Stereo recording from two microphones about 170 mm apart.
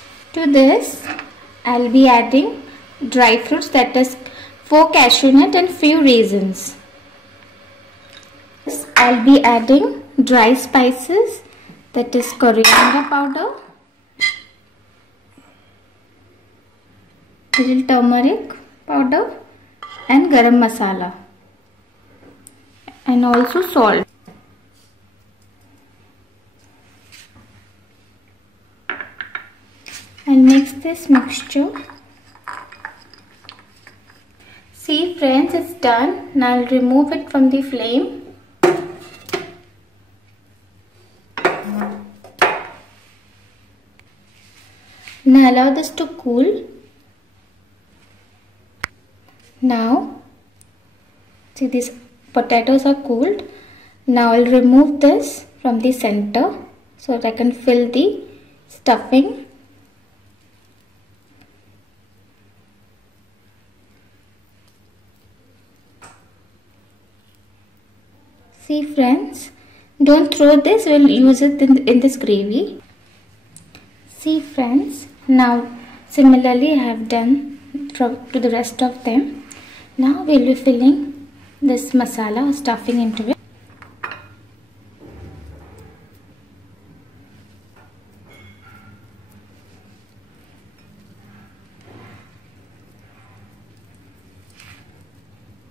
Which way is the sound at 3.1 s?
30° left (ahead or behind).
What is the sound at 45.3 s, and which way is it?
A woman's voice, 50° left (ahead or behind).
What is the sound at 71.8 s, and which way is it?
A woman's voice, 40° left (ahead or behind).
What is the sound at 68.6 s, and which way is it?
A woman's voice, 45° left (ahead or behind).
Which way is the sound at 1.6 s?
30° left (ahead or behind).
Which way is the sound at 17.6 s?
50° left (ahead or behind).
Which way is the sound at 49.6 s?
45° left (ahead or behind).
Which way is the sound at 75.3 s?
20° left (ahead or behind).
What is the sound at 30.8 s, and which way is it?
Speech, 45° left (ahead or behind).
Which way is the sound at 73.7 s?
25° left (ahead or behind).